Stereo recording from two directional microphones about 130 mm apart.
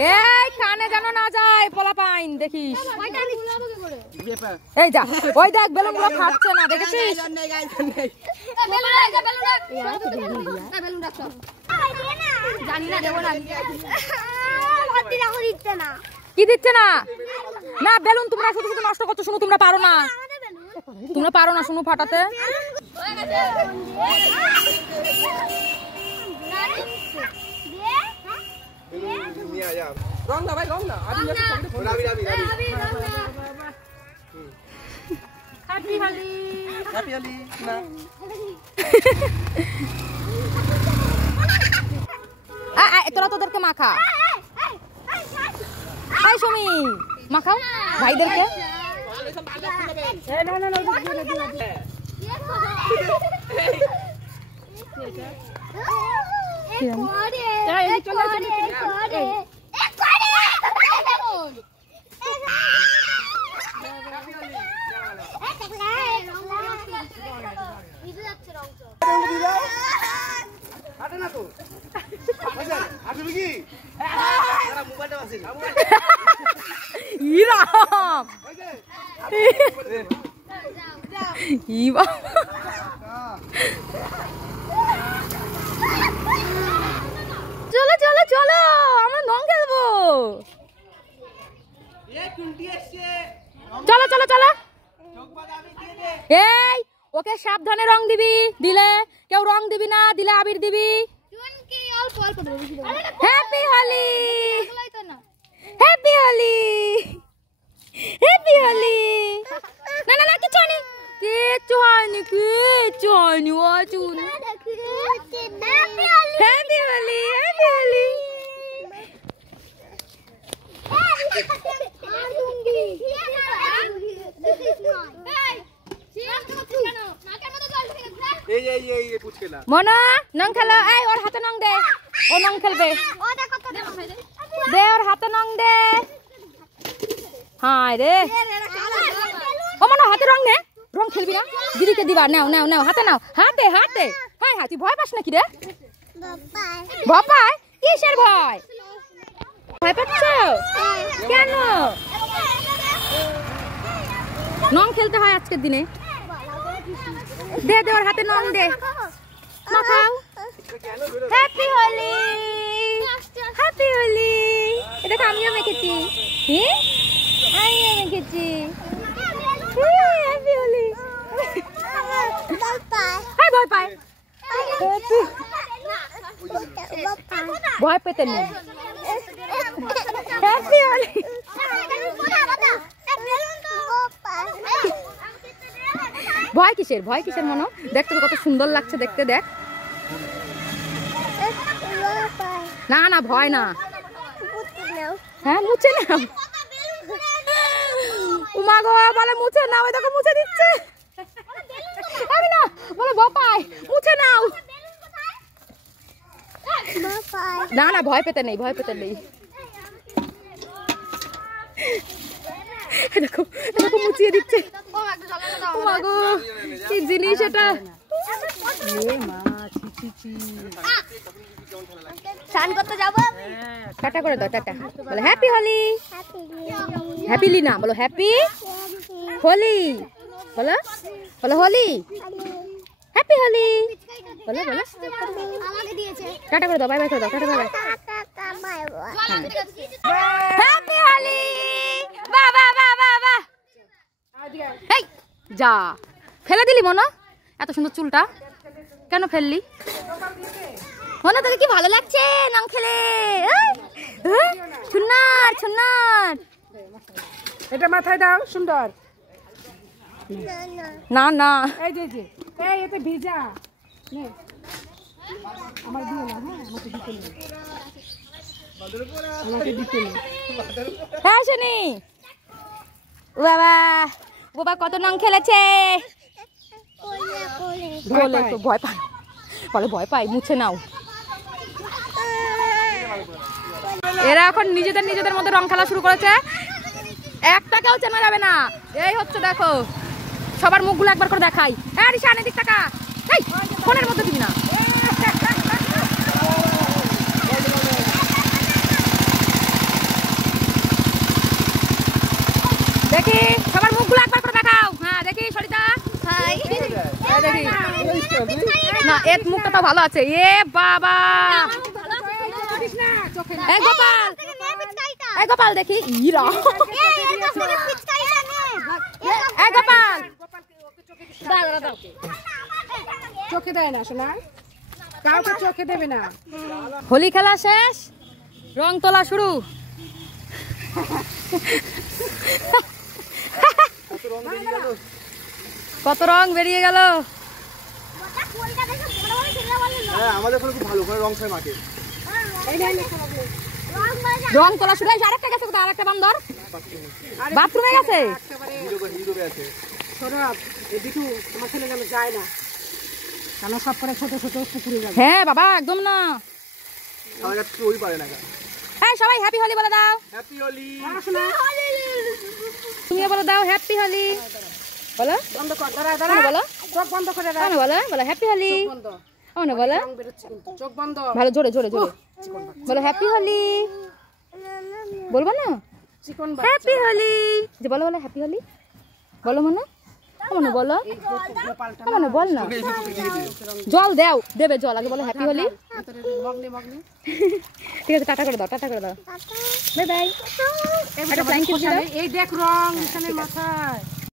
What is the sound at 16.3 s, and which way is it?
Speech, 10° left (ahead or behind).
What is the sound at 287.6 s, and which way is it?
Speech, 30° left (ahead or behind).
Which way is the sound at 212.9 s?
15° left (ahead or behind).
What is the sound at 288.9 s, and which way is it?
A woman's voice, 5° right (ahead or behind).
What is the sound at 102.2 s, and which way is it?
Children playing, 75° left (ahead or behind).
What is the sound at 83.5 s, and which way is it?
Vehicle, 5° left (ahead or behind).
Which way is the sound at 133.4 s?
15° left (ahead or behind).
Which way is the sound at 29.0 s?
Centre (ahead or behind).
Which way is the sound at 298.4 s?
30° right (ahead or behind).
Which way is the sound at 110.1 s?
50° left (ahead or behind).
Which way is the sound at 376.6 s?
15° left (ahead or behind).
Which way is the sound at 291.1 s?
25° left (ahead or behind).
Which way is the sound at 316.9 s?
10° right (ahead or behind).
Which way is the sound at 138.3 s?
20° right (ahead or behind).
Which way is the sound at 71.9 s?
15° right (ahead or behind).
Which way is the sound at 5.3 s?
20° left (ahead or behind).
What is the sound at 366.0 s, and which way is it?
Speech, 25° right (ahead or behind).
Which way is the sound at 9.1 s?
35° left (ahead or behind).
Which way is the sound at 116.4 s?
65° left (ahead or behind).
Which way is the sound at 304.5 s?
Centre (ahead or behind).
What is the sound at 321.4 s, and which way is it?
Speech, 70° left (ahead or behind).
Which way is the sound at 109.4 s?
5° right (ahead or behind).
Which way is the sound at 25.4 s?
40° right (ahead or behind).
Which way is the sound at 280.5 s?
50° left (ahead or behind).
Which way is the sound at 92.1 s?
65° left (ahead or behind).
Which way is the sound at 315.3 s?
20° left (ahead or behind).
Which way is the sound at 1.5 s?
45° left (ahead or behind).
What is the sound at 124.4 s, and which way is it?
Children playing, 65° left (ahead or behind).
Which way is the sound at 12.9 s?
15° right (ahead or behind).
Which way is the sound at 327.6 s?
45° left (ahead or behind).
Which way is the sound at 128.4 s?
40° left (ahead or behind).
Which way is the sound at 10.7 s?
25° left (ahead or behind).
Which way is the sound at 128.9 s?
20° left (ahead or behind).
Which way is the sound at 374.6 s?
15° left (ahead or behind).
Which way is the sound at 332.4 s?
25° left (ahead or behind).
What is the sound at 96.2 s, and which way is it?
Speech, 25° left (ahead or behind).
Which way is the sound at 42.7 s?
10° left (ahead or behind).